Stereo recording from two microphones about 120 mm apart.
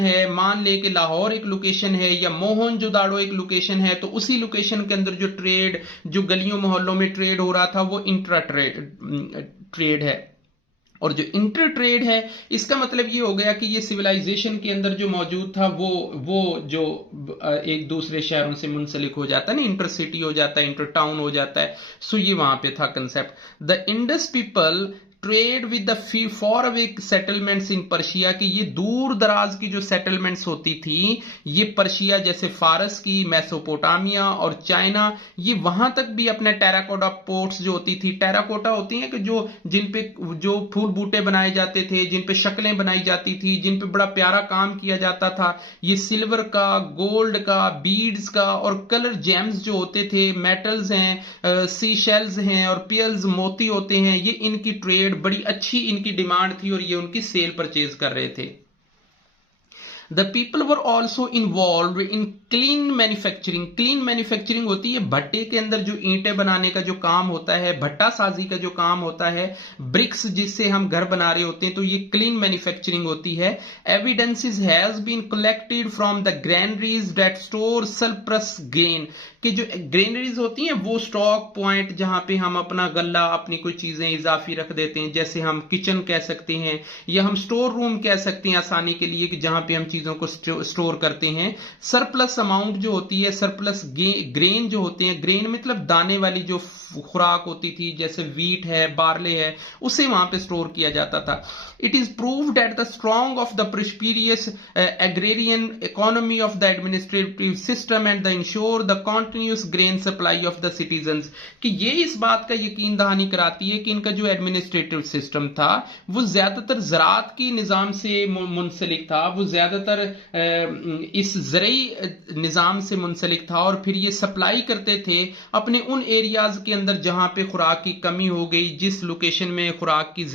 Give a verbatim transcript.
है, मान ले कि लाहौर एक लोकेशन है या मोहनजोदाड़ो एक लोकेशन है, तो उसी लोकेशन के अंदर जो ट्रेड, जो गलियों मोहल्लों में ट्रेड हो रहा था वो इंट्रा ट्रेड ट्रेड है। और जो इंटर ट्रेड है इसका मतलब ये हो गया कि ये सिविलाइजेशन के अंदर जो मौजूद था वो वो जो एक दूसरे शहरों से मुंसलिक हो जाता है ना, इंटर सिटी हो जाता है, इंटर टाउन हो जाता है। सो ये वहां पे था concept. The Indus people trade with the for away settlements in Persia, की ये दूर दराज की जो सेटलमेंट्स होती थी ये पर्शिया जैसे फारस की, मेसोपोटामिया और चाइना, ये वहां तक भी अपने टेराकोटा पोर्ट्स जो होती थी, टेराकोटा होती हैं कि जो जिन पे जो फूल बूटे बनाए जाते थे, जिन पे शक्लें बनाई जाती थी, जिन पे बड़ा प्यारा काम किया जाता था, ये सिल्वर का, गोल्ड का, बीड्स का और कलर जेम्स जो होते थे, मेटल्स हैं, सी शेल्स हैं और पियल्स मोती होते हैं, ये इनकी ट्रेड बड़ी अच्छी इनकी डिमांड थी और ये उनकी सेल परचेज कर रहे थे। The people were also involved in clean manufacturing. Clean manufacturing होती है भट्टे के अंदर जो ईंटें बनाने का जो काम होता है, भट्टा साजी का जो काम होता है, ब्रिक्स जिससे हम घर बना रहे होते हैं, तो ये क्लीन मैन्युफैक्चरिंग होती है। Evidences has been collected from the granaries that store surplus grain. कि जो ग्रेनरीज होती हैं वो स्टॉक पॉइंट जहां पे हम अपना गल्ला, अपनी कोई चीजें इजाफी रख देते हैं, जैसे हम किचन कह सकते हैं या हम स्टोर रूम कह सकते हैं आसानी के लिए, कि जहां पे हम चीजों को स्टोर करते हैं। सरप्लस अमाउंट जो होती है, सरप्लस ग्रेन जो होते हैं, ग्रेन मतलब दाने वाली जो खुराक होती थी, जैसे वीट है, बार्ले है, उसे वहां पे स्टोर किया जाता था। It is proved that the strong of the prosperous agrarian economy of the administrative system and the ensure the continuous grain supply of the citizens, कि ये इस बात का यकीन दहानी कराती है कि इनका जो एडमिनिस्ट्रेटिव सिस्टम था वो ज्यादातर ज़राअत की निजाम से मुंसलिक था, वो ज्यादातर इस ज़रई निजाम से मुंसलिक था और फिर ये सप्लाई करते थे अपने उन एरियाज के अंदर जहां पे खुराक की कमी हो गई, जिस लोकेशन में खुराक की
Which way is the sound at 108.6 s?
30° left (ahead or behind).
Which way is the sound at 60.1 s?
30° left (ahead or behind).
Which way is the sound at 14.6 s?
60° left (ahead or behind).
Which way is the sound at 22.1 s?
35° left (ahead or behind).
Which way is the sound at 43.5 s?
30° left (ahead or behind).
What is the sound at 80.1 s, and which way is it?
Speech, 10° left (ahead or behind).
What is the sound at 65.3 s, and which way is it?
Speech, 30° left (ahead or behind).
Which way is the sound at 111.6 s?
10° left (ahead or behind).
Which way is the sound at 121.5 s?
40° left (ahead or behind).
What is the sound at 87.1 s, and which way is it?
Speech, 20° left (ahead or behind).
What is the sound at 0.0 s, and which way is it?
A man's voice, 30° left (ahead or behind).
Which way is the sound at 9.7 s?
40° left (ahead or behind).